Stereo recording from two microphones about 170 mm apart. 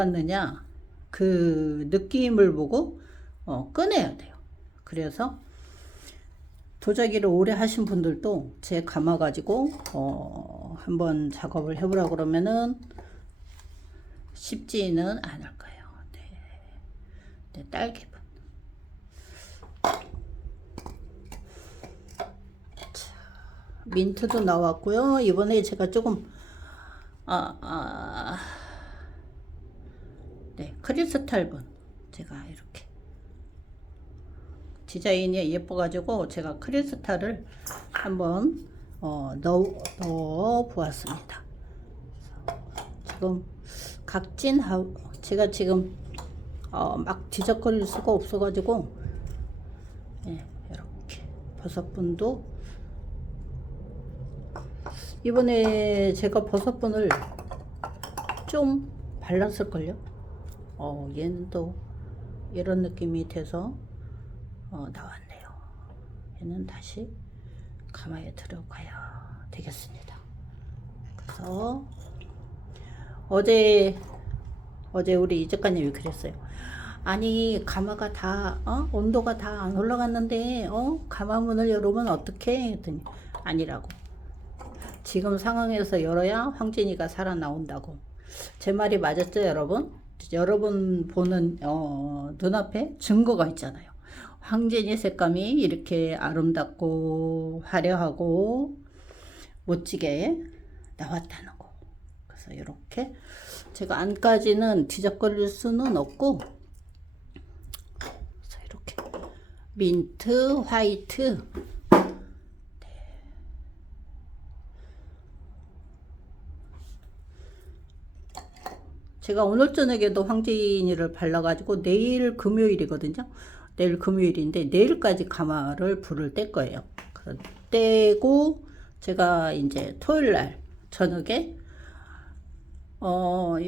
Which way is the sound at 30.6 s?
Centre (ahead or behind).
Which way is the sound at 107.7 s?
25° right (ahead or behind).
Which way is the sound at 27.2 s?
Centre (ahead or behind).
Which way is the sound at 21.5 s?
15° right (ahead or behind).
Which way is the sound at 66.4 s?
10° right (ahead or behind).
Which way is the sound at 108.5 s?
25° right (ahead or behind).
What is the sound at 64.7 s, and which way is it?
Speech, 5° right (ahead or behind).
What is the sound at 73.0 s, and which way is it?
Speech, 10° right (ahead or behind).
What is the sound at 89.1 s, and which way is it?
Speech, 10° right (ahead or behind).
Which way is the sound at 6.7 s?
15° right (ahead or behind).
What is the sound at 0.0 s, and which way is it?
Speech, 5° right (ahead or behind).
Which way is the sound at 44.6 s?
20° right (ahead or behind).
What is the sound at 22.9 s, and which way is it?
Whispering, 20° right (ahead or behind).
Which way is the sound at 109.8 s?
20° right (ahead or behind).